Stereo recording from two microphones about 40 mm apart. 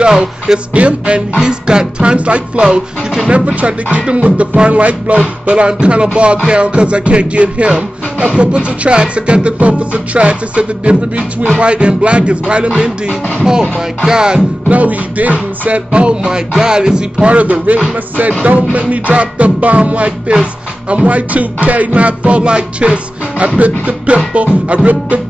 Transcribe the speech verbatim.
go. It's him and he's got times like flow. You can never try to get him with the fine like blow, but I'm kinda bogged down cause I can't get him. I focus the tracks, I got the focus of tracks. They said the difference between white and black is vitamin D. Oh my god, no he didn't. Said oh my god, is he part of the rhythm? I said don't make me drop the bomb like this. I'm Y two K, not for like this. I bit the pimple, I ripped the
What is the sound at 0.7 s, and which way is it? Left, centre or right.
Music, right.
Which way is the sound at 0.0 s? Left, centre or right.
Centre.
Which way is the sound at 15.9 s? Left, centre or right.
Right.